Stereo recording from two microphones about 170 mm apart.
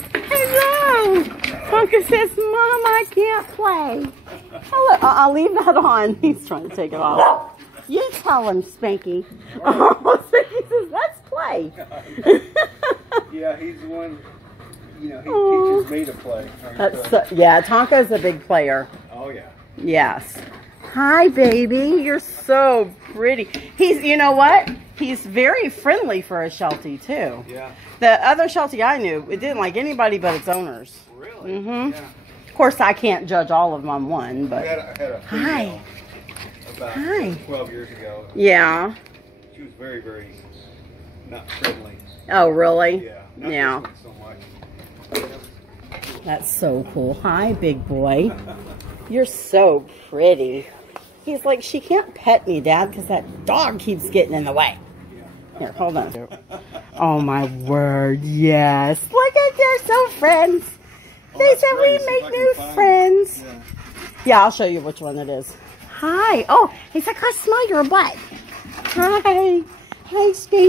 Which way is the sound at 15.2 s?
5° right (ahead or behind).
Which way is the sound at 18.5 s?
5° left (ahead or behind).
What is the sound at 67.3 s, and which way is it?
Speech, 25° left (ahead or behind).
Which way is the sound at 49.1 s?
55° right (ahead or behind).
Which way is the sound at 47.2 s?
75° right (ahead or behind).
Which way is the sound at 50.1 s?
35° right (ahead or behind).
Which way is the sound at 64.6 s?
30° left (ahead or behind).